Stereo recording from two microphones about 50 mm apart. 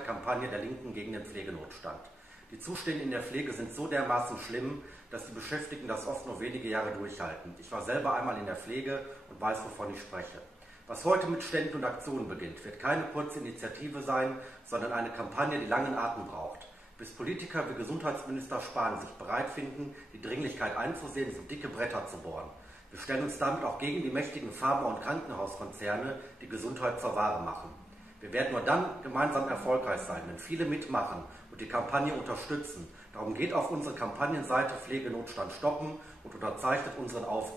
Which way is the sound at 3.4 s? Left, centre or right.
Right.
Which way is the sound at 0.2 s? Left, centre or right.
Right.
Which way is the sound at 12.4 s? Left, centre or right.
Right.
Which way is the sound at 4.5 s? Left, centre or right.
Centre.